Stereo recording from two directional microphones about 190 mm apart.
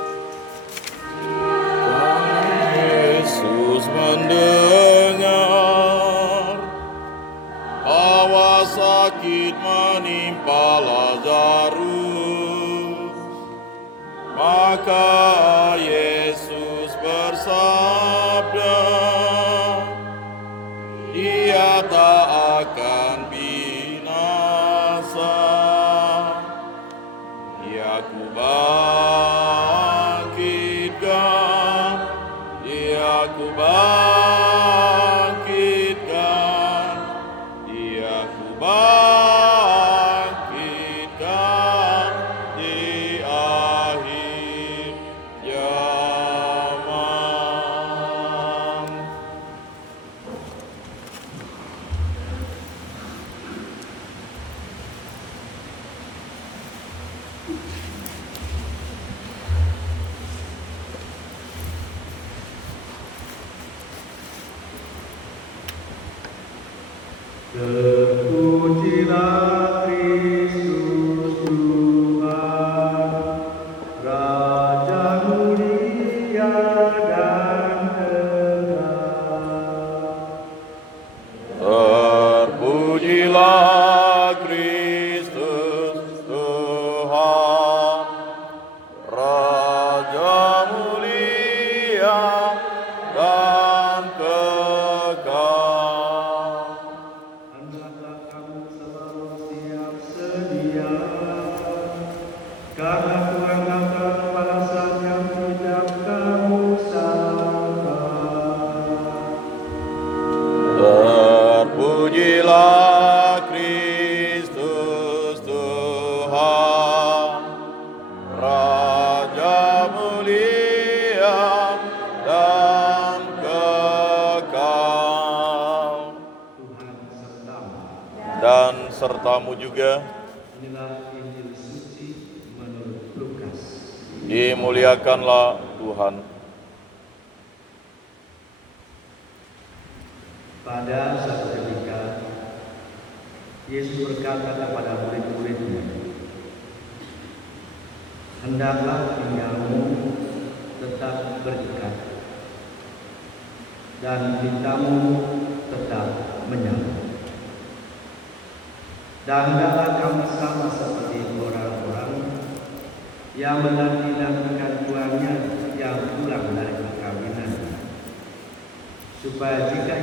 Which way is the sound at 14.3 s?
45° left (ahead or behind).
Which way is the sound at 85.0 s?
10° left (ahead or behind).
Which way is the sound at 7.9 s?
50° left (ahead or behind).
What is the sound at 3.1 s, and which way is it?
Music, 50° left (ahead or behind).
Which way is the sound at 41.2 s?
45° left (ahead or behind).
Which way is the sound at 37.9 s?
45° left (ahead or behind).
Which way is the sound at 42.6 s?
45° left (ahead or behind).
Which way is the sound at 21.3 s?
50° left (ahead or behind).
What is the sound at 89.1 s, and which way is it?
Mantra, 10° left (ahead or behind).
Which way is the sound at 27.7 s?
45° left (ahead or behind).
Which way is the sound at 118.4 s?
5° left (ahead or behind).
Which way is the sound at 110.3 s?
Centre (ahead or behind).